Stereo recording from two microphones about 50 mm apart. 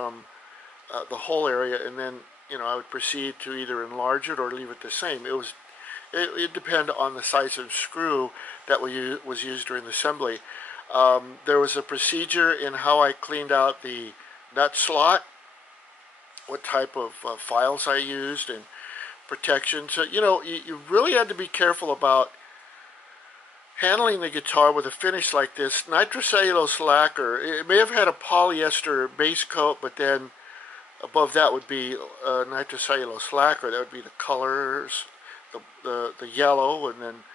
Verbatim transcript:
um, uh, the whole area, and then, you know, I would proceed to either enlarge it or leave it the same. It was, it, it depended on the size of screw that we, was used during the assembly. Um, there was a procedure in how I cleaned out the nut slot, what type of uh, files I used, and protection. So, you know, you, you really had to be careful about handling the guitar with a finish like this. Nitrocellulose lacquer, it may have had a polyester base coat, but then above that would be uh, nitrocellulose lacquer. That would be the colors, the, the, the yellow, and then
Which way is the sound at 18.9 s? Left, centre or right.
Left.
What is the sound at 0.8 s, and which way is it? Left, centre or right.
Speech, left.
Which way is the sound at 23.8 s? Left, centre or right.
Left.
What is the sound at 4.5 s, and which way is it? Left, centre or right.
Speech, left.